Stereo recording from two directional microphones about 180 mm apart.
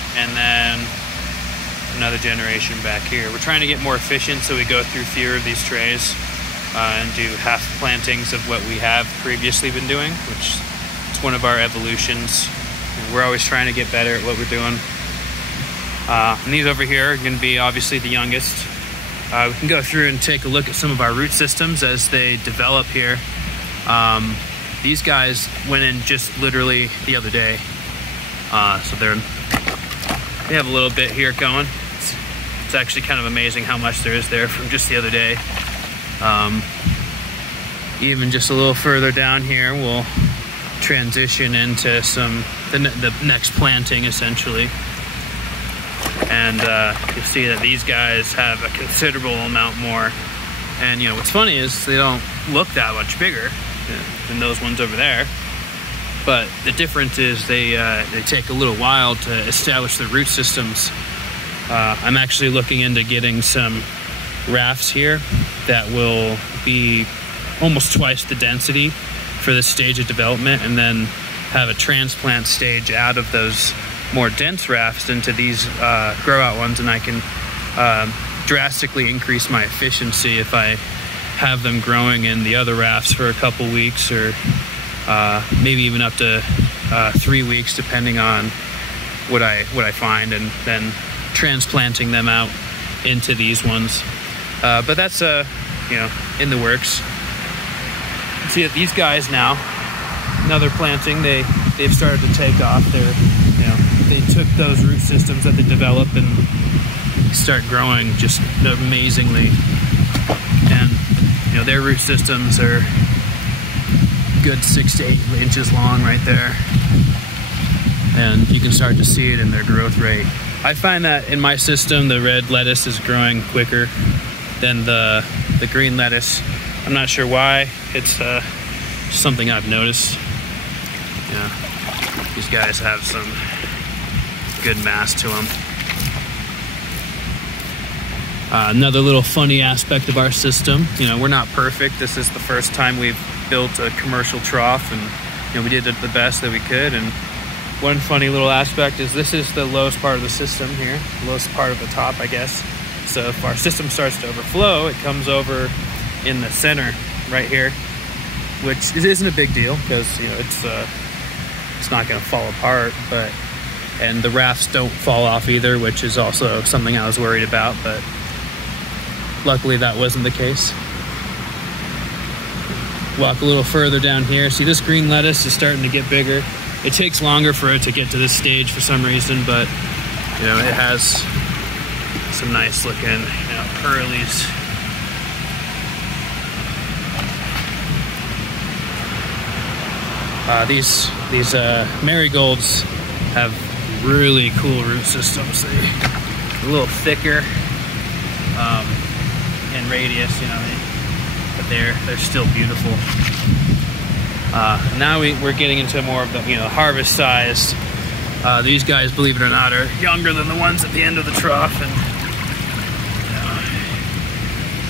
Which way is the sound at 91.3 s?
25° right (ahead or behind).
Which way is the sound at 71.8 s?
30° right (ahead or behind).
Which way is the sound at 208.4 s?
20° right (ahead or behind).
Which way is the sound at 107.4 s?
25° right (ahead or behind).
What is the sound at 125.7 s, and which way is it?
Speech, 20° right (ahead or behind).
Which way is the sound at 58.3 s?
25° right (ahead or behind).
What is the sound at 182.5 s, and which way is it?
Speech, 10° right (ahead or behind).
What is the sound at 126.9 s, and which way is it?
Speech, centre (ahead or behind).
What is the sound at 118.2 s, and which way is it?
Speech, 25° right (ahead or behind).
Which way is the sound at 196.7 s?
10° right (ahead or behind).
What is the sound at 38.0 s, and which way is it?
Speech, 20° right (ahead or behind).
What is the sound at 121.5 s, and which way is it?
Speech, 30° right (ahead or behind).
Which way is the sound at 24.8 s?
20° right (ahead or behind).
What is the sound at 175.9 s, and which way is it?
Speech, 50° right (ahead or behind).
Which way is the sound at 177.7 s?
45° right (ahead or behind).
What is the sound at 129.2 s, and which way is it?
Speech, 30° right (ahead or behind).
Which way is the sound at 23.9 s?
15° right (ahead or behind).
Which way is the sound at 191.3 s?
30° right (ahead or behind).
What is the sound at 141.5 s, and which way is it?
Speech, 10° right (ahead or behind).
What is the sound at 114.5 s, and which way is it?
Speech, 25° right (ahead or behind).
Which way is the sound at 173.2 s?
30° right (ahead or behind).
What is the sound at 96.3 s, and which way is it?
Speech, 20° right (ahead or behind).